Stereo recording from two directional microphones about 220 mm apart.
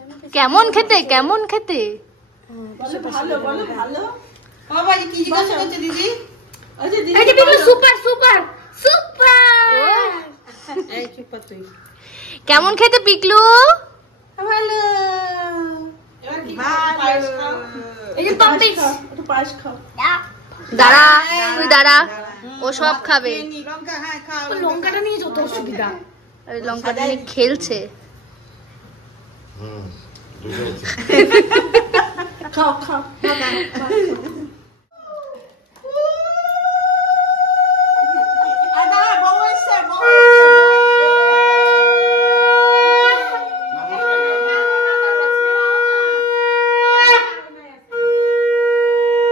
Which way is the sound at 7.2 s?
45° left (ahead or behind).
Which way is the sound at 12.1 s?
5° left (ahead or behind).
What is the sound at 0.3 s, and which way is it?
A woman's voice, 5° left (ahead or behind).